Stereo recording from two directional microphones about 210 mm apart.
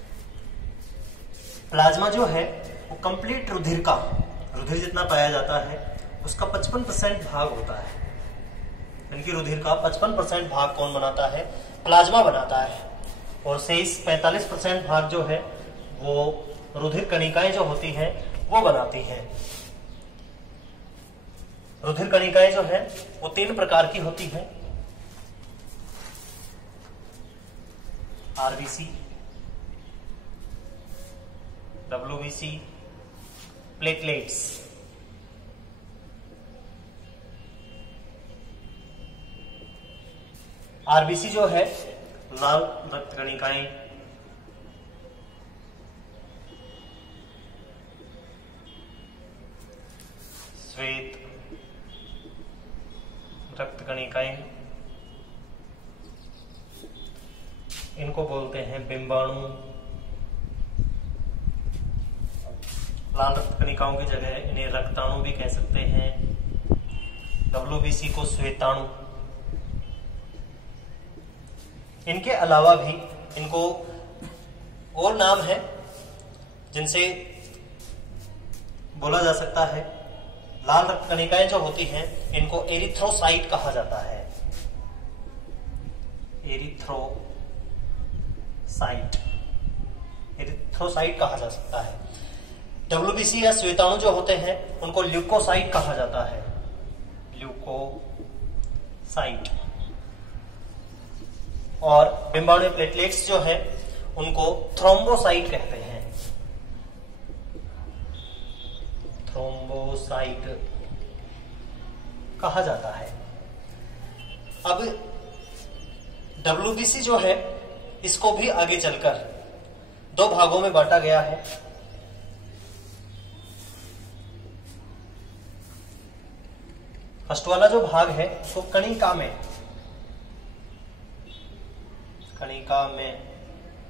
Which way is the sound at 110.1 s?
5° right (ahead or behind).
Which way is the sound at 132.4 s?
15° left (ahead or behind).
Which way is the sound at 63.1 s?
10° left (ahead or behind).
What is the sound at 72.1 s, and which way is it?
Speech, 10° left (ahead or behind).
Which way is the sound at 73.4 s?
25° left (ahead or behind).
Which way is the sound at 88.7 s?
15° left (ahead or behind).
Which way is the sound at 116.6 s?
20° left (ahead or behind).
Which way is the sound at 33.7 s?
Centre (ahead or behind).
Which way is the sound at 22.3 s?
10° left (ahead or behind).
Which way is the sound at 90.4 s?
15° left (ahead or behind).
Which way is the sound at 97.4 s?
5° left (ahead or behind).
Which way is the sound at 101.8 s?
Centre (ahead or behind).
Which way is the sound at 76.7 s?
25° left (ahead or behind).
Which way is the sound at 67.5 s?
5° left (ahead or behind).